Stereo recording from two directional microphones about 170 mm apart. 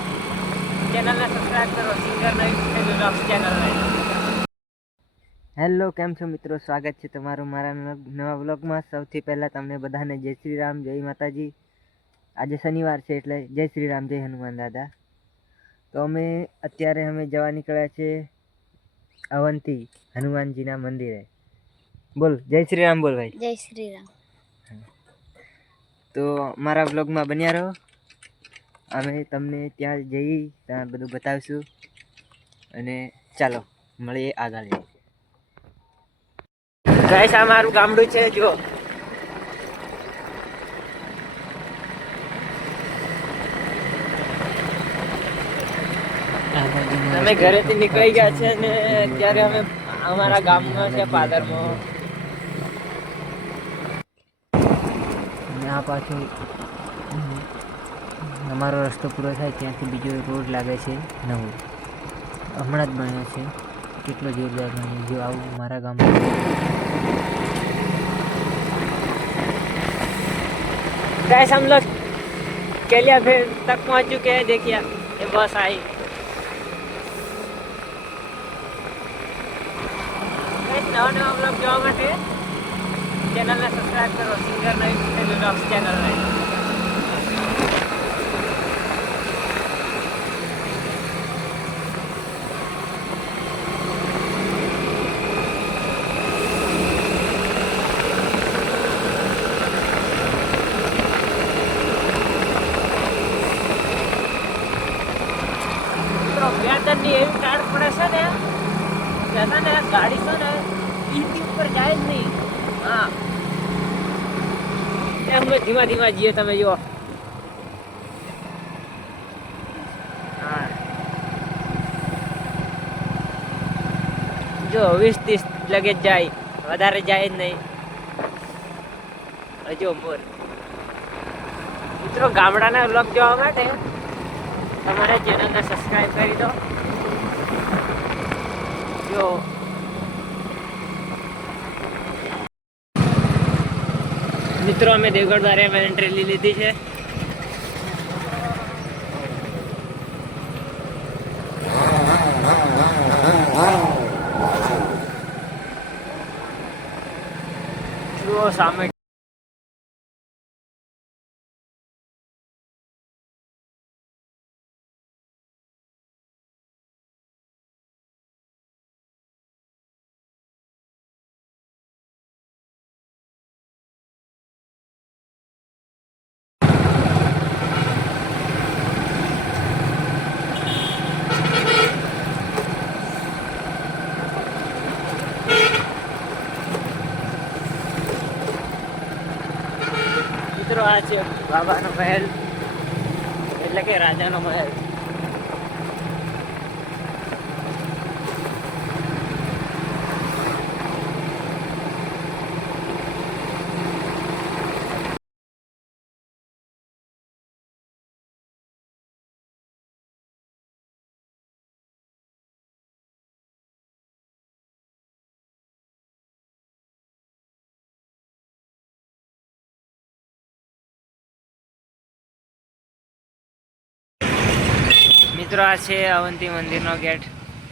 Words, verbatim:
ચેનલને સબસ્ક્રાઇબ કરો. સિંગર નહીં ચેનલ. હેલો, કેમ છો મિત્રો? સ્વાગત છે તમારું મારા નવા વ્લોગમાં. સૌથી પહેલાં તમને બધાને જય શ્રી રામ, જય માતાજી. આજે શનિવાર છે એટલે જય શ્રી રામ, જય હનુમાન દાદા. તો અમે અત્યારે અમે જવા નીકળ્યા છે અવંતી હનુમાનજીના મંદિરે. બોલ જય શ્રી રામ. બોલ ભાઈ. જય શ્રી રામ. તો મારા વ્લોગમાં બન્યા રહો. અમે તમને ત્યાં જઈ ત્યાં બધું બતાવીશું અને ચાલો મળીએ આગળ. ગાઈસ, આ મારું ગામડું છે. જો અમે ઘરેથી નીકળી ગયા છે ને અત્યારે અમે અમારા ગામમાં છે પાદરમાં. આ પાછું અમારો રસ્તો પૂરો થાય ત્યાંથી બીજો રોડ લાગે છે નવો, હમણાં જ બન્યો છે. કેટલો જોરદાર બન્યો. જો આવું મારા ગામમાં गाइस हम लोग केलिया फिर तक पहुंच चुके हैं. देखिए ये बस आई. नवा नवा हम लोग જોવા માટે ચેનલને સબસ્ક્રાઇબ કરો. સિંગર નહીં વ્લોગ્સ ચેનલ નહીં. વેતનની એવી ટાળ પડે છે ને ત્યાં ને ગાડી છે ને ઈથી ઉપર જાય જ નહીં. હા, અમે ધીમા ધીમા જઈએ. તમે જુઓ. હા, જો વીસ ત્રીસ લગે જાય, વધારે જાય જ નહીં. હજુ બોલ મિત્રો, ગામડાના વ્લોગ જોવા માટે તમારે ચેનલને સબસ્ક્રાઇબ કરી દો. જો મિત્રો, અમે દેવગઢ દ્વારમાં એન્ટ્રી લઈ લીધી છે. જો સામે આ છે બાબાનો મહેલ, એટલે કે રાજાનો મહેલ. મિત્રો, આ છે અવંતી મંદિરનો ગેટ.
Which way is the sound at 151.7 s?
90° left.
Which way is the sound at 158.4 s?
10° right (ahead or behind).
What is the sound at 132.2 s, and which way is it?
Speech, centre (ahead or behind).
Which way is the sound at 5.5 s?
25° left (ahead or behind).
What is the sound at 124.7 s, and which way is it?
Speech, 5° left (ahead or behind).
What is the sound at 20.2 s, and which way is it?
Speech, 25° left (ahead or behind).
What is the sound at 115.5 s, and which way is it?
Speech, 30° left (ahead or behind).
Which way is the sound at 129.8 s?
5° left (ahead or behind).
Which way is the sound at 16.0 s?
30° left (ahead or behind).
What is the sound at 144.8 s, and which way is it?
Speech, 45° right (ahead or behind).